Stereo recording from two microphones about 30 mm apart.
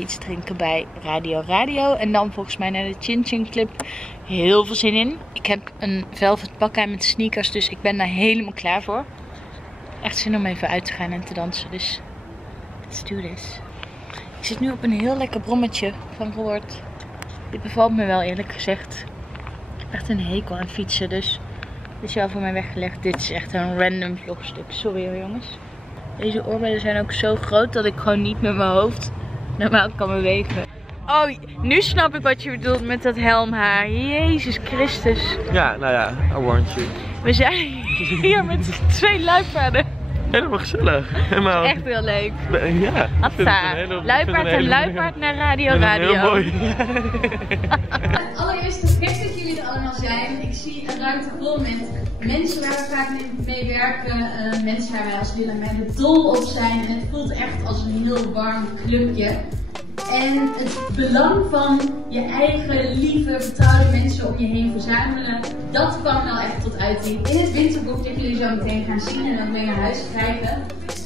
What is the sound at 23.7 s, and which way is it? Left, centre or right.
Speech, left.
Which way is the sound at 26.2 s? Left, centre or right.
Left.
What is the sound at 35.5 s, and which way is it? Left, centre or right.
Speech, right.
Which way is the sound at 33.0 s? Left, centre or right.
Centre.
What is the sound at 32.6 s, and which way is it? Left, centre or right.
Speech, left.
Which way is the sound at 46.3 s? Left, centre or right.
Right.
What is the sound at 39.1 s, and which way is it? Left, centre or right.
Speech, centre.